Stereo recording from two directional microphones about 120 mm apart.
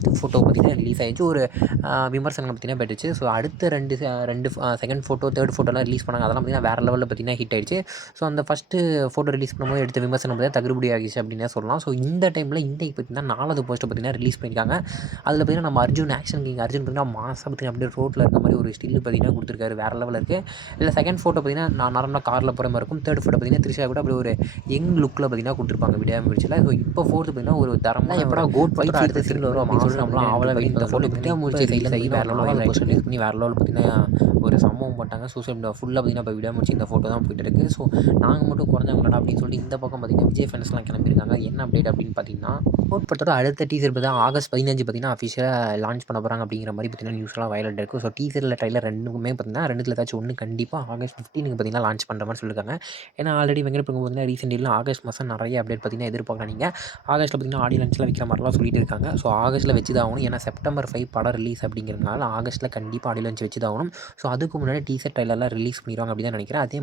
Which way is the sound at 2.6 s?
40° right (ahead or behind).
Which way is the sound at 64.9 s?
40° right (ahead or behind).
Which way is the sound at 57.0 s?
55° right (ahead or behind).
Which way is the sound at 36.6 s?
40° right (ahead or behind).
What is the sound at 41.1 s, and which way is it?
Speech, 45° right (ahead or behind).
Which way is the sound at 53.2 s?
75° right (ahead or behind).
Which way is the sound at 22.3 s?
35° right (ahead or behind).